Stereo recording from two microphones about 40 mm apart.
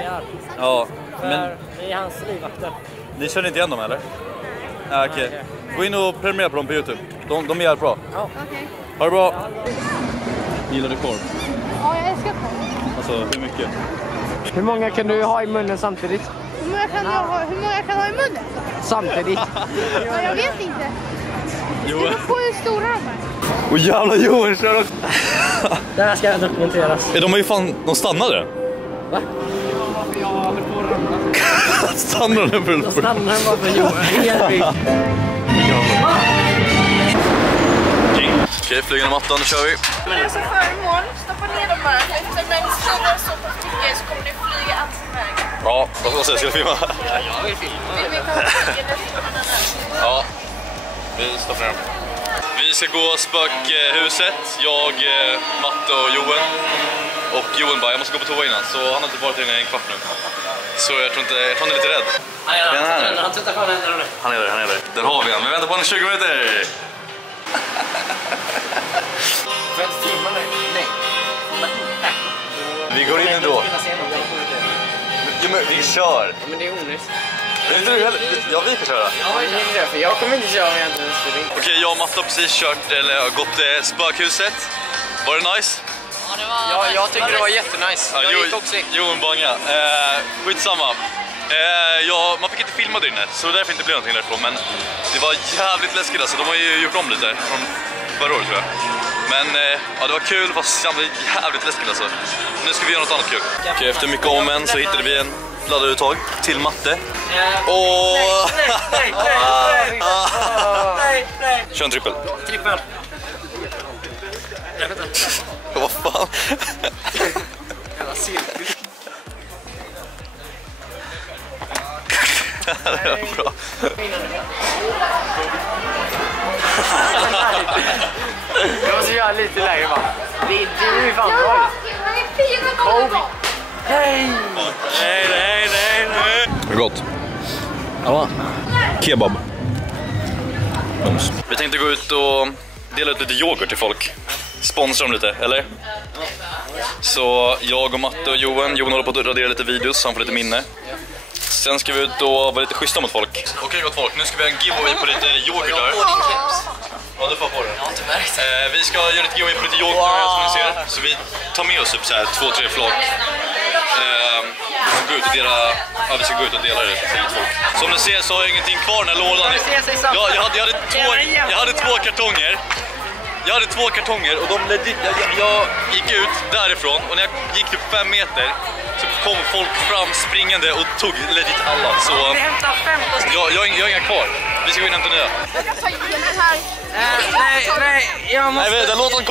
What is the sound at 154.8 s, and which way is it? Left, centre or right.
Speech, centre.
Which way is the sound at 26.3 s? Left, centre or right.
Centre.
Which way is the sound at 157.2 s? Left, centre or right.
Centre.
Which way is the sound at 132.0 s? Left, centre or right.
Centre.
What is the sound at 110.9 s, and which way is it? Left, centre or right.
Speech, left.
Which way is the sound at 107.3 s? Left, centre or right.
Centre.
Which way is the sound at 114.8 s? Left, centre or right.
Centre.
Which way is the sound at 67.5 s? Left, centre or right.
Centre.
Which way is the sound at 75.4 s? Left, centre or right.
Left.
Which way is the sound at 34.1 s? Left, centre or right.
Centre.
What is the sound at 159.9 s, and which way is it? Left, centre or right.
Speech, centre.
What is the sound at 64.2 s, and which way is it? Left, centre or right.
Speech, centre.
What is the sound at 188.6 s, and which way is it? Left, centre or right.
Speech, right.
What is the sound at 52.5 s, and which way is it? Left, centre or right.
Speech, centre.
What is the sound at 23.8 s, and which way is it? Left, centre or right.
Speech, left.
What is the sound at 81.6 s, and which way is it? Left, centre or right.
Speech, centre.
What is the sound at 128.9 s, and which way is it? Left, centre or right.
Speech, right.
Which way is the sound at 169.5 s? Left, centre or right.
Right.